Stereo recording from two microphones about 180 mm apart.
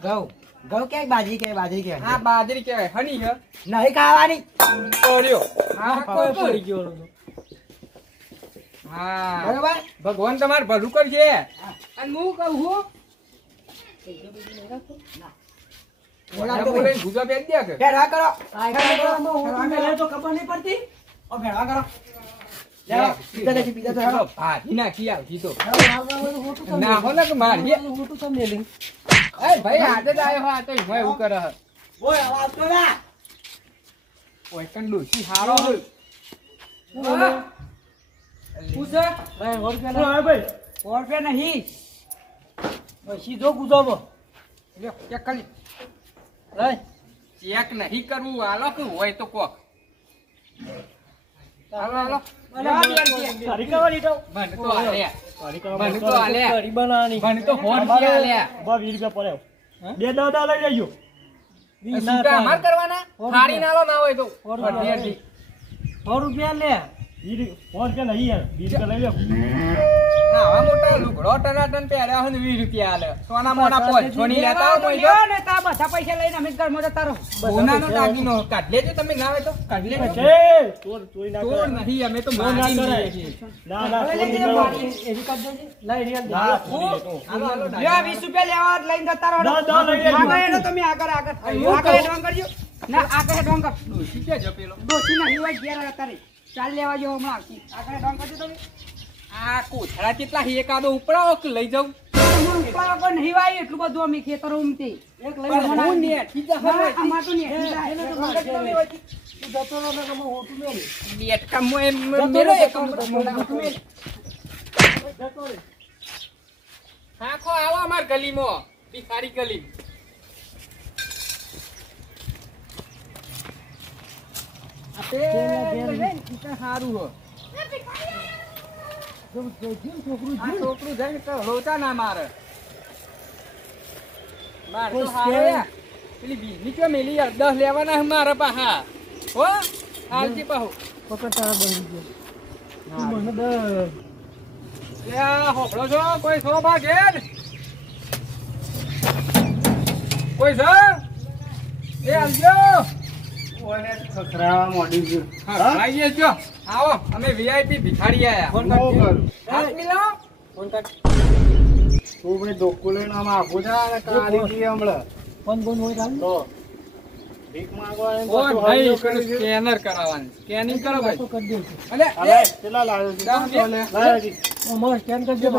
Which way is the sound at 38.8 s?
10° right (ahead or behind).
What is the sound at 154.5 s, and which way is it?
Speech, 10° left (ahead or behind).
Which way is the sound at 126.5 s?
15° right (ahead or behind).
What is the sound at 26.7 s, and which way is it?
Speech, 15° right (ahead or behind).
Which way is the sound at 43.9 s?
Centre (ahead or behind).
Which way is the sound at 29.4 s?
25° right (ahead or behind).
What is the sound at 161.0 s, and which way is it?
Chirp, centre (ahead or behind).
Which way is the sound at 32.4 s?
40° left (ahead or behind).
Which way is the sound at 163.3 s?
5° left (ahead or behind).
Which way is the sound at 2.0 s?
20° right (ahead or behind).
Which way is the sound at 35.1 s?
15° left (ahead or behind).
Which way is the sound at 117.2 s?
Centre (ahead or behind).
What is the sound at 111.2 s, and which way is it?
A man's voice, 5° left (ahead or behind).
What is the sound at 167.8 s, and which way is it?
Speech, 10° left (ahead or behind).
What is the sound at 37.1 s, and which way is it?
Speech, 5° right (ahead or behind).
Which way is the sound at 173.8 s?
10° left (ahead or behind).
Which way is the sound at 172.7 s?
5° left (ahead or behind).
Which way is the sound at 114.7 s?
Centre (ahead or behind).